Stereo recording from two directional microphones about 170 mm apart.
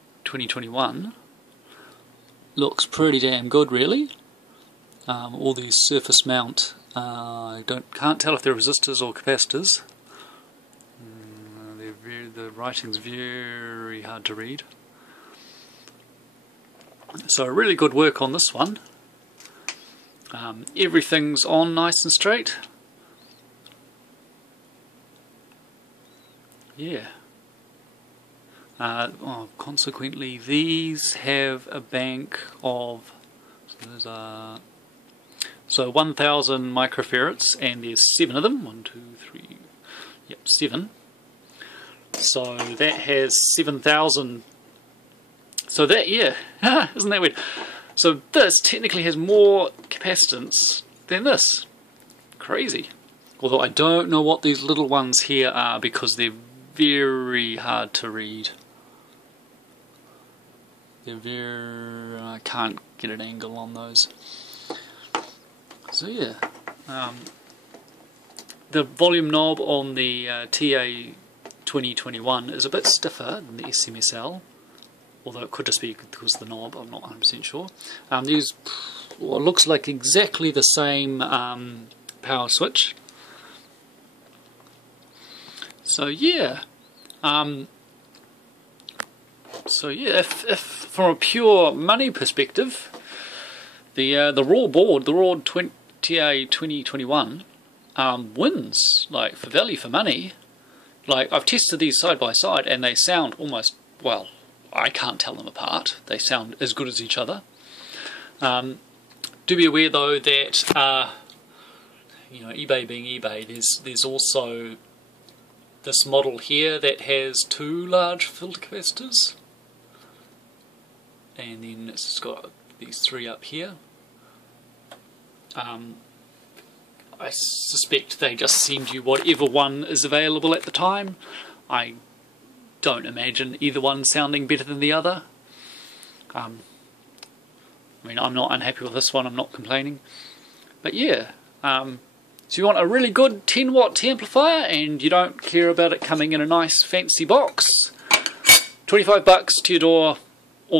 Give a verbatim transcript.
twenty twenty-one looks pretty damn good, really. Um, all these surface mount, uh, I don't can't tell if they're resistors or capacitors. Uh, they're very, the writing's very hard to read. So really good work on this one. Um, everything's on nice and straight. Yeah. Uh, oh, consequently, these have a bank of so, there's a, so one thousand microfarads, and there's seven of them. One, two, three. Yep, seven. So that has seven thousand. So that, yeah, isn't that weird? So this technically has more capacitance than this. Crazy. Although I don't know what these little ones here are because they're very hard to read. They're very... I can't get an angle on those. So yeah. Um, the volume knob on the uh, T A twenty twenty-one is a bit stiffer than the S M S L. Although it could just be because of the knob, I'm not one hundred percent sure. Um, these, well, it looks like exactly the same um, power switch. So yeah, um, so yeah. If, if from a pure money perspective, the uh, the raw board, the raw T A twenty twenty-one, um, wins. Like for value for money. Like I've tested these side by side, and they sound almost well. I can't tell them apart. They sound as good as each other. Um, do be aware though that uh, you know, eBay being eBay, there's there's also this model here that has two large filter capacitors, and then it's got these three up here. Um, I suspect they just send you whatever one is available at the time. I don't imagine either one sounding better than the other. Um, I mean, I'm not unhappy with this one, I'm not complaining. But yeah, um, so you want a really good ten watt amplifier and you don't care about it coming in a nice fancy box, twenty-five bucks to your door.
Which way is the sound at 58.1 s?
30° right (ahead or behind).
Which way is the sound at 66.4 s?
15° right (ahead or behind).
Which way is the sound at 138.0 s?
10° right (ahead or behind).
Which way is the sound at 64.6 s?
30° right (ahead or behind).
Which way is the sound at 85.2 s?
5° right (ahead or behind).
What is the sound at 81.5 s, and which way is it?
Speech, 5° right (ahead or behind).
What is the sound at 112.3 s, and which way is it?
Speech, centre (ahead or behind).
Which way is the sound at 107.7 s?
5° right (ahead or behind).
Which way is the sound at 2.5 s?
35° right (ahead or behind).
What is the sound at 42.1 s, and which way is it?
Speech, 20° right (ahead or behind).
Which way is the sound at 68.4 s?
10° right (ahead or behind).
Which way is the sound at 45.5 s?
10° right (ahead or behind).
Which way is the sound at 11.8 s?
10° right (ahead or behind).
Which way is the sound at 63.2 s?
30° right (ahead or behind).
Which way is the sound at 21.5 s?
10° right (ahead or behind).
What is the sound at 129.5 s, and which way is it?
Speech, 5° right (ahead or behind).